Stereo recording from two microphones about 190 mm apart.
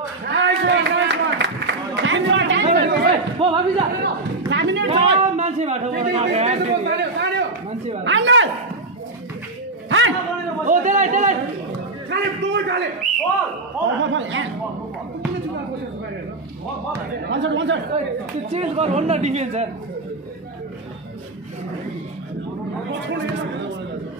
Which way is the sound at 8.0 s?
80° right.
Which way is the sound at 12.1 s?
65° right (ahead or behind).